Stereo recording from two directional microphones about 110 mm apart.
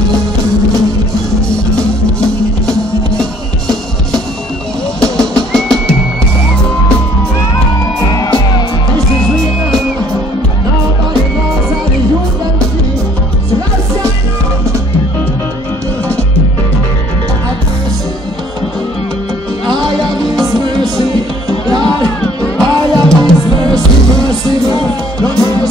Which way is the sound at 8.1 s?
35° left (ahead or behind).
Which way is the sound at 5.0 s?
5° left (ahead or behind).